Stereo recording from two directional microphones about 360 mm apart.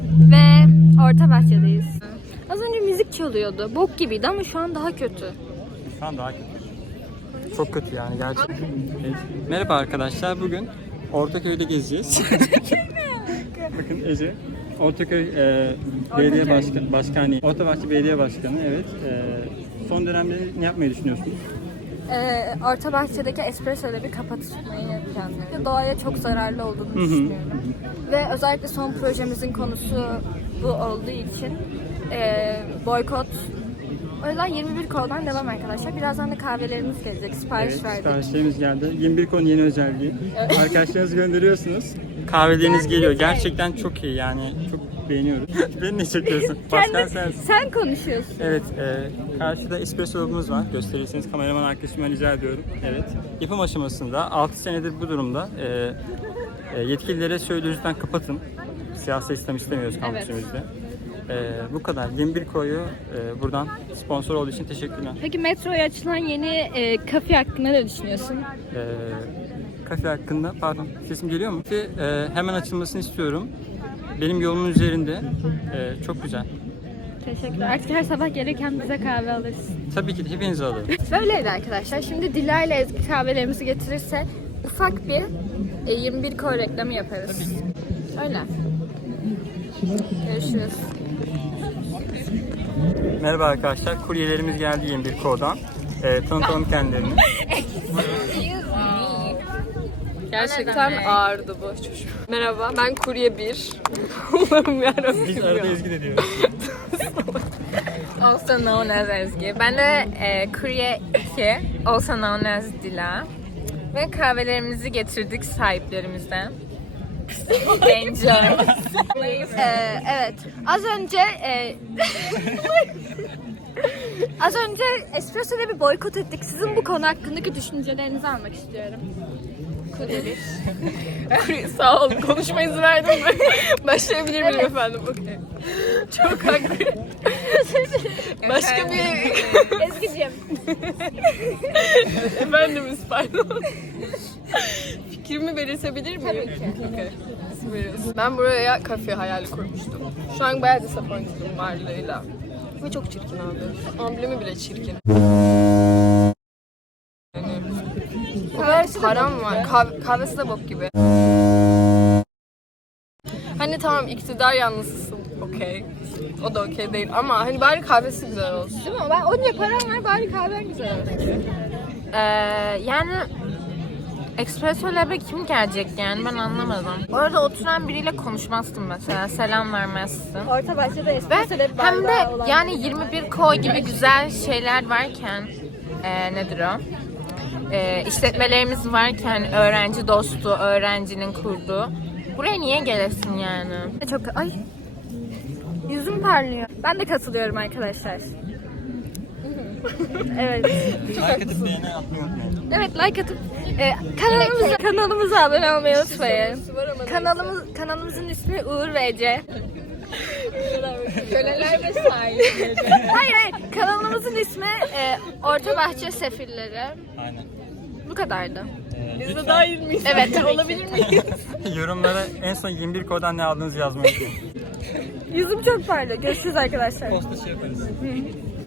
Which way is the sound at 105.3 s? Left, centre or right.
Right.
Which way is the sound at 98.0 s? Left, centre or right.
Left.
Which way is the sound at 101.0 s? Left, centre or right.
Centre.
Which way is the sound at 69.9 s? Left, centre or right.
Centre.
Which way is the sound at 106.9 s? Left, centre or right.
Centre.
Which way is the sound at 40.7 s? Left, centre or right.
Right.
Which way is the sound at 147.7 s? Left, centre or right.
Centre.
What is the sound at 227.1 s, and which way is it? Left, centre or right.
Speech, left.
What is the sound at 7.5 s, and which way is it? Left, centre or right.
Speech, centre.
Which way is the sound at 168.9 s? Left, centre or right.
Centre.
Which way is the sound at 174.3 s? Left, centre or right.
Centre.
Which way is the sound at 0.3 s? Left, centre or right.
Centre.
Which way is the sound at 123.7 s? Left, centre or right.
Centre.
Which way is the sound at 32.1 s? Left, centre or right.
Centre.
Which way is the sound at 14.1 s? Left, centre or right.
Right.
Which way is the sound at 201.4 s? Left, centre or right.
Left.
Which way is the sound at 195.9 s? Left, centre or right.
Centre.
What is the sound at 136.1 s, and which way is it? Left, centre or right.
A woman's voice, centre.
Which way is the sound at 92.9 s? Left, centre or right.
Centre.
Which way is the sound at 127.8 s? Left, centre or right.
Centre.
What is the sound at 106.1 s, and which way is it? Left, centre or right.
Speech, centre.